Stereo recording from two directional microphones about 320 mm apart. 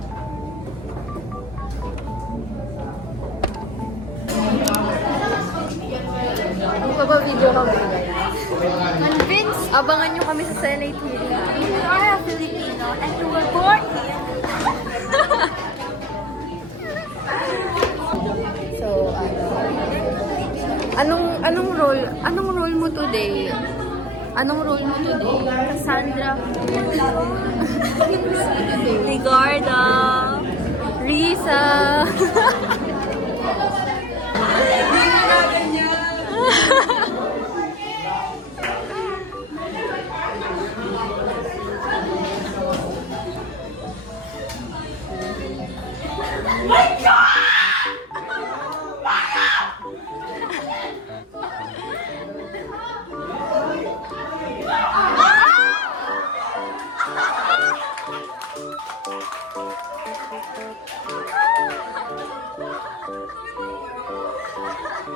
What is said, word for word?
Video kami Vince, abangan nyo kami sa C L A T V. We are a Filipino and we were born here. So, ano, anong anong role, anong role mo today? Anong role mo today? Cassandra. Rigarda. Risa. My God! My God!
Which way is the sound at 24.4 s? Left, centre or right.
Centre.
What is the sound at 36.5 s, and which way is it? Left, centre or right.
Chuckle, centre.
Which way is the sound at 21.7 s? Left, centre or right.
Centre.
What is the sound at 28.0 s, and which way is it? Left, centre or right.
A woman's voice, centre.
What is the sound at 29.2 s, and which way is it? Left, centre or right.
Speech, centre.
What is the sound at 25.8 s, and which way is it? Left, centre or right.
Speech, centre.